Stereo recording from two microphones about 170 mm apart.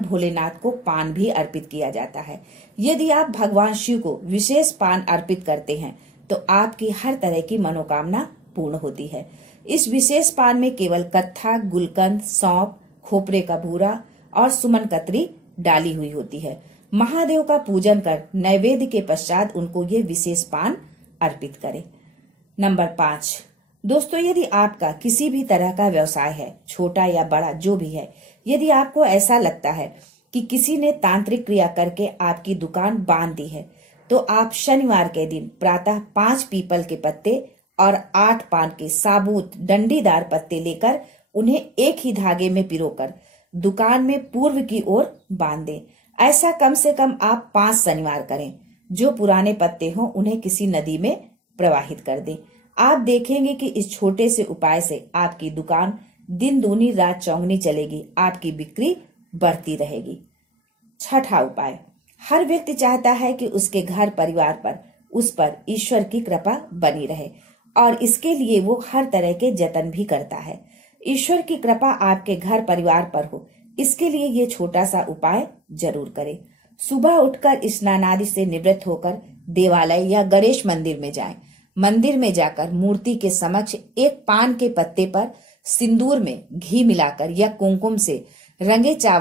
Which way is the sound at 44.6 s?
45° right (ahead or behind).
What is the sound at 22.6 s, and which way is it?
A woman's voice, 40° right (ahead or behind).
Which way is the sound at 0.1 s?
40° right (ahead or behind).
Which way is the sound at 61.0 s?
40° right (ahead or behind).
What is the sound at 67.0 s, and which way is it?
A woman's voice, 40° right (ahead or behind).